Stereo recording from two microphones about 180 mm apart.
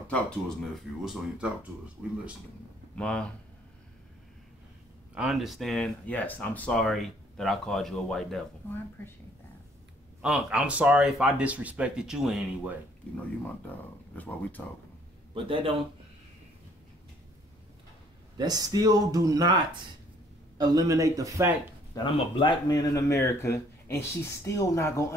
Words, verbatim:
Talk to us, nephew. What's on your talk to us? We listening. Mom, I understand. Yes, I'm sorry that I called you a white devil. Oh, I appreciate that. Unc, I'm sorry if I disrespected you in any way. You know, you my dog. That's why we talking. But that don't... That still do not eliminate the fact that I'm a black man in America, and she's still not going to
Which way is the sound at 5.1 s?
5° right (ahead or behind).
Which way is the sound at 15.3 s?
30° right (ahead or behind).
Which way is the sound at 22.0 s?
25° left (ahead or behind).